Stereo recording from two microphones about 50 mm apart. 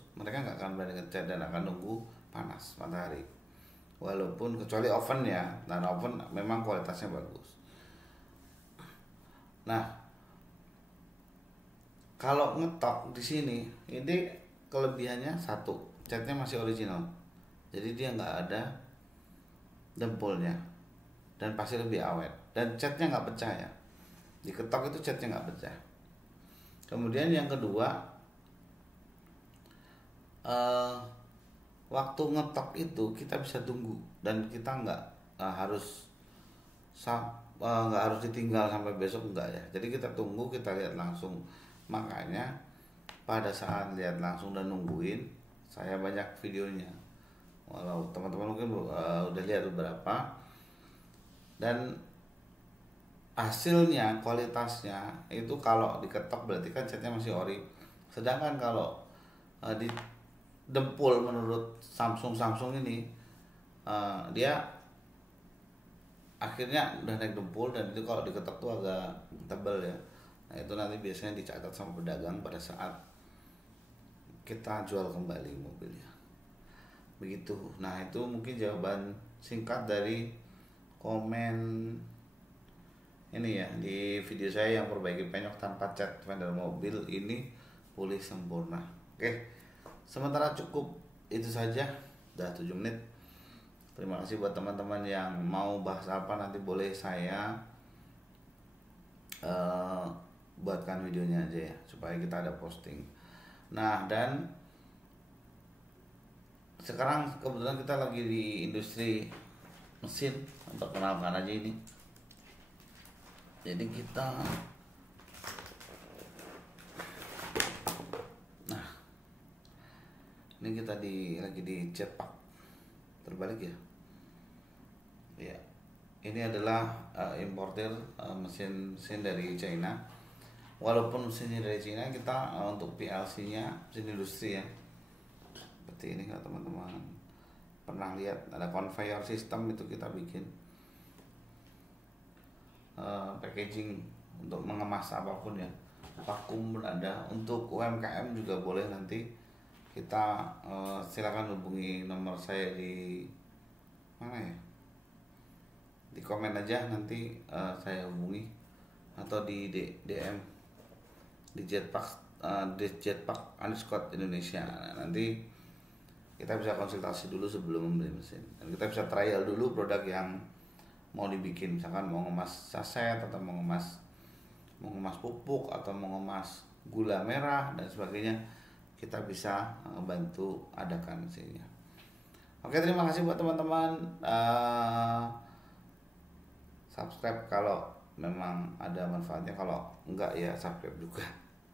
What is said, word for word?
mereka nggak akan berani ngecat dan akan nunggu panas matahari. Walaupun kecuali oven ya, dan oven memang kualitasnya bagus. Nah, kalau ngetok di sini, ini kelebihannya satu, catnya masih original, jadi dia nggak ada dempulnya dan pasti lebih awet. Dan catnya nggak pecah ya, diketok itu catnya nggak pecah. Kemudian yang kedua, uh, waktu ngetok itu kita bisa tunggu dan kita nggak uh, harus nggak uh, harus ditinggal sampai besok, enggak ya. Jadi kita tunggu, kita lihat langsung. Makanya pada saat lihat langsung dan nungguin, saya banyak videonya. Walau teman-teman mungkin uh, udah lihat beberapa, dan hasilnya, kualitasnya itu kalau diketok berarti kan catnya masih ori. Sedangkan kalau uh, di dempul menurut Samsung Samsung ini uh, dia akhirnya udah naik dempul, dan itu kalau diketok tuh agak tebal ya. Nah itu nanti biasanya dicatat sama pedagang pada saat kita jual kembali mobilnya, begitu. Nah itu mungkin jawaban singkat dari komen ini ya di video saya yang perbaiki penyok tanpa cat fender mobil ini pulih sempurna. Oke, sementara cukup itu saja, udah tujuh menit. Terima kasih buat teman-teman yang mau bahas apa, nanti boleh saya uh, buatkan videonya aja ya, supaya kita ada posting. Nah, dan sekarang kebetulan kita lagi di industri mesin, perkenalkan aja ini. Jadi kita, nah ini kita di lagi di cepak terbalik ya. Ya, ini adalah uh, importer uh, mesin mesin dari China. Walaupun mesinnya dari China, kita uh, untuk P L C-nya mesin industri ya. Seperti ini kalau teman-teman pernah lihat, ada conveyor system itu kita bikin. Uh, packaging untuk mengemas apapun ya, vakum pun ada. Untuk U M K M juga boleh, nanti kita uh, silakan hubungi nomor saya di mana ya, di komen aja, nanti uh, saya hubungi, atau di D M di Jetpack uh, di Jetpack underscore Indonesia. Nah, nanti kita bisa konsultasi dulu sebelum membeli mesin, dan kita bisa trial dulu produk yang mau dibikin. Misalkan mau ngemas saset, atau mau ngemas mau ngemas pupuk, atau mau ngemas gula merah dan sebagainya, kita bisa bantu adakan mesinnya. Oke, terima kasih buat teman-teman. Uh, subscribe kalau memang ada manfaatnya, kalau enggak ya subscribe juga.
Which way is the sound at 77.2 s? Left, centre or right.
Centre.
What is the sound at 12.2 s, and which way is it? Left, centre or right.
Speech, centre.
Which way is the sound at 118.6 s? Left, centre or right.
Centre.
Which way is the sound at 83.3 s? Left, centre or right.
Centre.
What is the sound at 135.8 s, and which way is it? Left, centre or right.
Speech, centre.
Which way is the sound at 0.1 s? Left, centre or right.
Centre.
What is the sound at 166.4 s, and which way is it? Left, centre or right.
Speech, centre.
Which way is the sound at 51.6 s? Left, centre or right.
Centre.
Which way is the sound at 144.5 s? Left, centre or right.
Centre.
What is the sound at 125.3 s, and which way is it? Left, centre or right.
Speech, centre.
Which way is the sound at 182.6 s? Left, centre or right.
Centre.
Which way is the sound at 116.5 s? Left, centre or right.
Right.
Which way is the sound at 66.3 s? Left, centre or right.
Centre.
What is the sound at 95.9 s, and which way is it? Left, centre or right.
Speech, centre.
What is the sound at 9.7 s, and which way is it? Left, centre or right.
Speech, centre.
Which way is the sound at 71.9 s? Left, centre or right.
Centre.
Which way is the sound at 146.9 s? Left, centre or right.
Centre.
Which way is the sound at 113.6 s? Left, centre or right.
Centre.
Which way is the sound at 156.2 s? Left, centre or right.
Centre.